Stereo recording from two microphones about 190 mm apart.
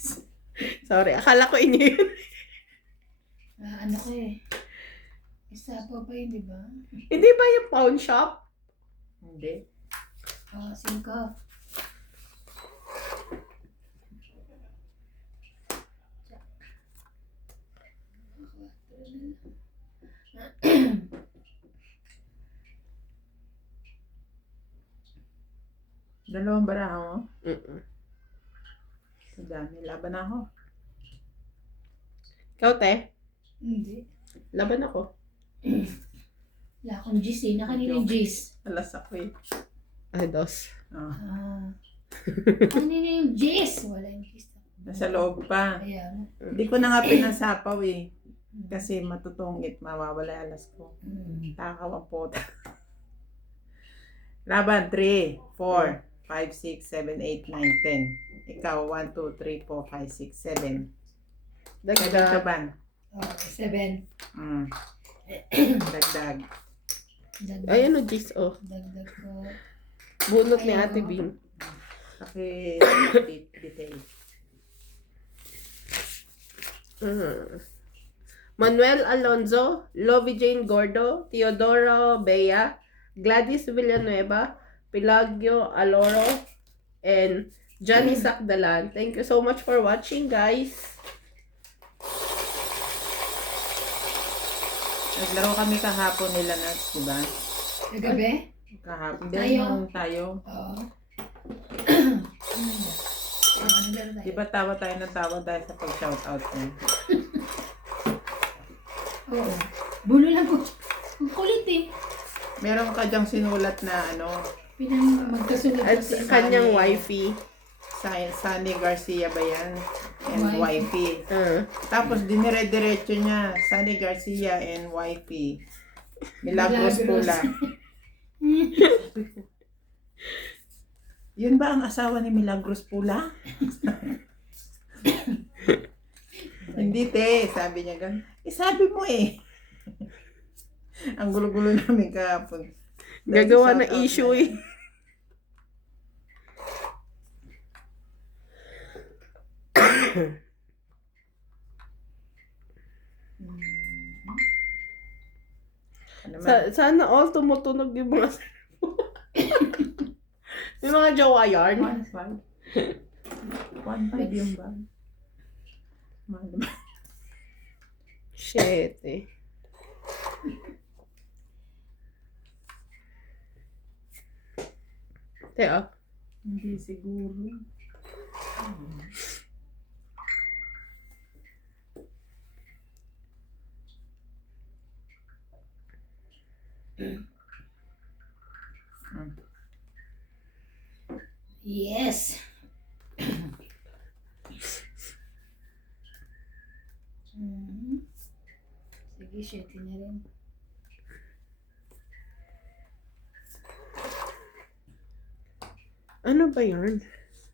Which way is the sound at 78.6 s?
70° left (ahead or behind).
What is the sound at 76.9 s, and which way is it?
Speech, 70° left (ahead or behind).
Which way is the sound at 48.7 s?
10° left (ahead or behind).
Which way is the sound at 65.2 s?
45° right (ahead or behind).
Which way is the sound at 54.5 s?
5° left (ahead or behind).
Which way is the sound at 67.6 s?
70° left (ahead or behind).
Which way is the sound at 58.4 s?
5° left (ahead or behind).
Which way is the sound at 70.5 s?
65° left (ahead or behind).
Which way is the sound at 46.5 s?
5° left (ahead or behind).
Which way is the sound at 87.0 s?
70° left (ahead or behind).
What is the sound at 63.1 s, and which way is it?
Speech, 40° right (ahead or behind).